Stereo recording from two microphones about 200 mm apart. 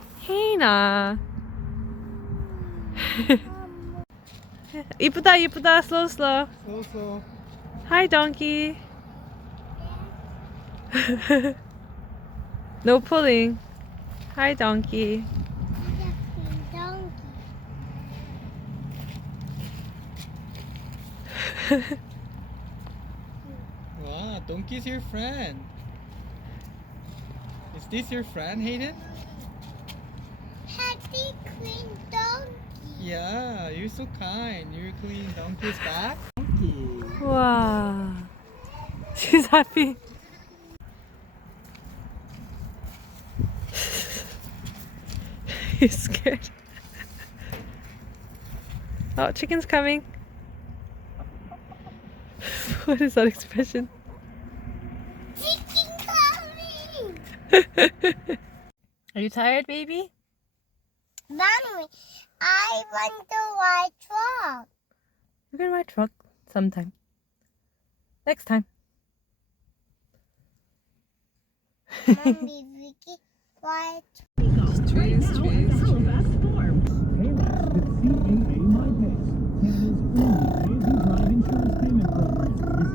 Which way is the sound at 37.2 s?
10° left (ahead or behind).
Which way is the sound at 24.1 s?
65° right (ahead or behind).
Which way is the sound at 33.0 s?
65° right (ahead or behind).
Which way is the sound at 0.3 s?
5° left (ahead or behind).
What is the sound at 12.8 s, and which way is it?
Speech, 10° right (ahead or behind).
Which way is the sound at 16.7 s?
50° right (ahead or behind).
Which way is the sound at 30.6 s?
45° right (ahead or behind).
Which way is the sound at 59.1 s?
35° left (ahead or behind).